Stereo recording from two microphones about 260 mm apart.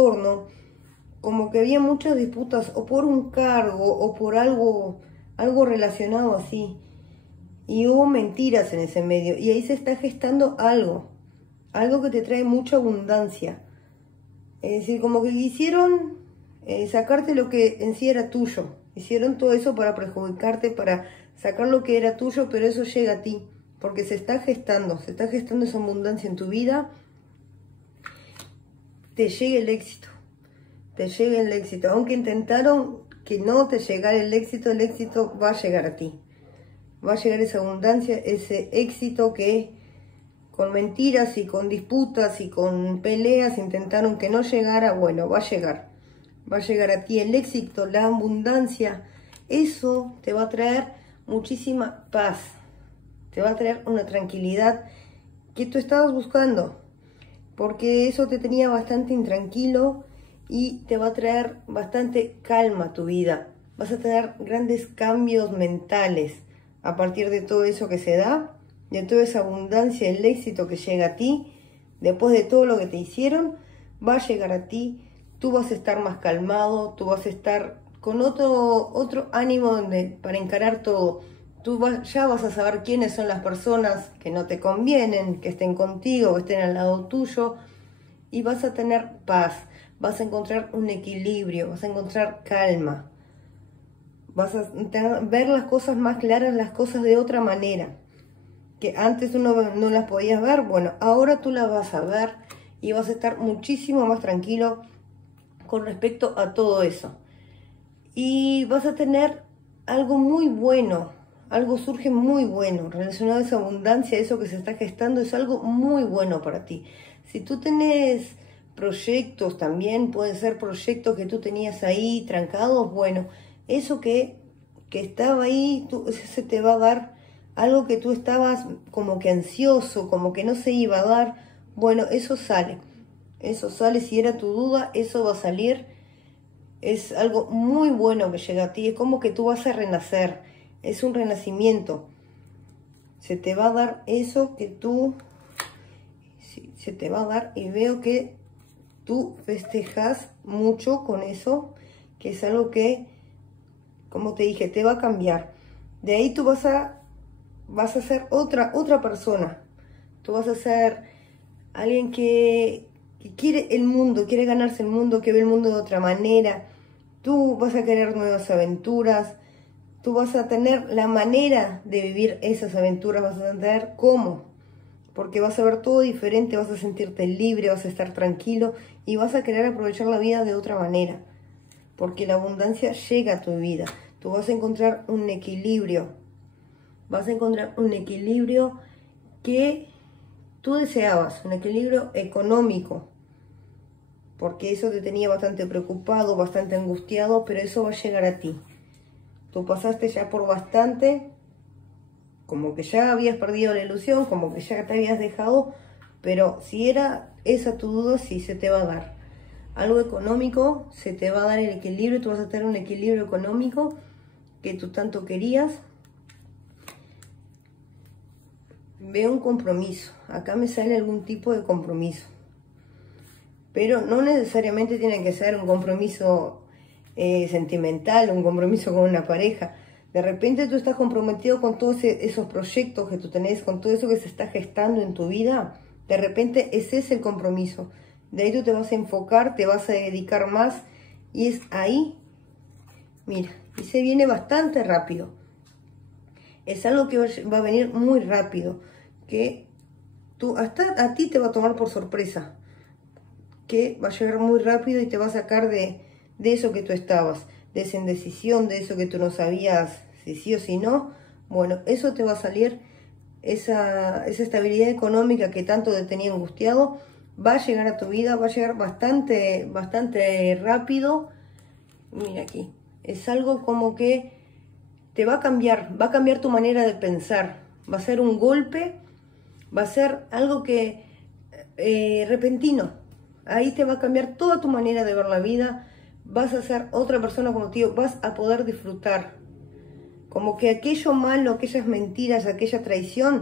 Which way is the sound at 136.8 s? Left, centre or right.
Centre.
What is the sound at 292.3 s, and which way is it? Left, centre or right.
A woman's voice, centre.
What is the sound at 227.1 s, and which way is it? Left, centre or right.
Speech, centre.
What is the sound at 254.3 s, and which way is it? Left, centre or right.
Speech, centre.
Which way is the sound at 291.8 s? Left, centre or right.
Centre.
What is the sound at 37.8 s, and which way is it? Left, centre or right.
A woman's voice, centre.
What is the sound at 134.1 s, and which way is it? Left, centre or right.
Speech, centre.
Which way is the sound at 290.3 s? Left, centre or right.
Centre.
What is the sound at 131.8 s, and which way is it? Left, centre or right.
Speech, centre.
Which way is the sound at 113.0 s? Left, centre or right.
Centre.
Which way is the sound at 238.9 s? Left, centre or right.
Centre.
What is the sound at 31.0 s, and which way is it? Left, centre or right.
A woman's voice, centre.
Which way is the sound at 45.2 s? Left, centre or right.
Centre.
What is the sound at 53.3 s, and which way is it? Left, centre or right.
A woman's voice, centre.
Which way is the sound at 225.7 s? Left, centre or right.
Centre.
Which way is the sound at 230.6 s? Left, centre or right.
Centre.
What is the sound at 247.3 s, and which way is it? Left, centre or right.
Speech, centre.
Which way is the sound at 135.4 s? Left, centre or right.
Centre.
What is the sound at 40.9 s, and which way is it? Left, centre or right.
A woman's voice, centre.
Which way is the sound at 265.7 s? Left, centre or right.
Centre.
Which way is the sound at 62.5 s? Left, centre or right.
Centre.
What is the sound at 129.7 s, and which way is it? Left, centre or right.
Speech, centre.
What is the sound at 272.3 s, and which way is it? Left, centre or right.
A woman's voice, centre.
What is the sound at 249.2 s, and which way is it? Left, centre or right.
Speech, centre.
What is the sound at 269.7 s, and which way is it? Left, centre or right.
Speech, centre.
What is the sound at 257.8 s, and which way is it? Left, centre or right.
A woman's voice, centre.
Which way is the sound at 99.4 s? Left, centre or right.
Centre.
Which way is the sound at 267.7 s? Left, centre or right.
Left.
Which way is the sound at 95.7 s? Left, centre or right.
Centre.